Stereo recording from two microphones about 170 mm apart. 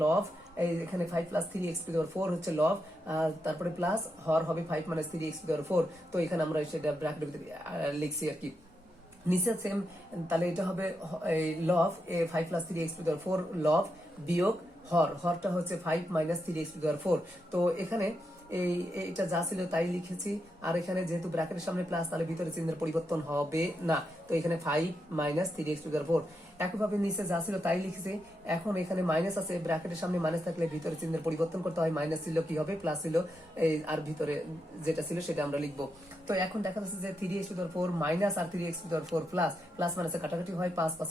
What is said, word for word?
লব, এখানে five plus three x to the power four হচ্ছে লব, তারপরে প্লাস হর হবে five minus three x to the power four. তো এখানে আমরা সেটা ব্র্যাকেটের ভিতরে লিখছি আর কি। নিচে সেম, তাহলে এটা হবে লব five plus three x to the power four লব বিয়োগ হর, হরটা হচ্ছে five minus three x to the power four. তো এখানে এই এটা যা ছিল তাই লিখেছি, আর এখানে যেহেতু ব্র্যাকেটের সামনে প্লাস তাহলে ভিতরে চিহ্নের পরিবর্তন হবে না। তো এখানে five minus three x to the power four. একইভাবে নিচে যা ছিল তাই লিখেছি, এখন এখানে মাইনাস আছে, ব্র্যাকেটের সামনে মাইনাস থাকলে ভিতরে চিহ্নের পরিবর্তন করতে হয়, মাইনাস ছিল কি হবে প্লাস ছিল, এই আর ভিতরে যেটা ছিল সেটা আমরা লিখবো। তো এখন দেখা যাচ্ছে যে three x to the power four minus R three x to the power four plus, plus মাইনাসে কাটাকাটি হয়, পাঁচ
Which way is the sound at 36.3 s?
20° right (ahead or behind).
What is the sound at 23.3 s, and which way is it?
Speech, 20° right (ahead or behind).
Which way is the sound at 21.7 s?
10° right (ahead or behind).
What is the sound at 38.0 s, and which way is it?
Speech, 15° right (ahead or behind).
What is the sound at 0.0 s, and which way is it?
Speech, 15° right (ahead or behind).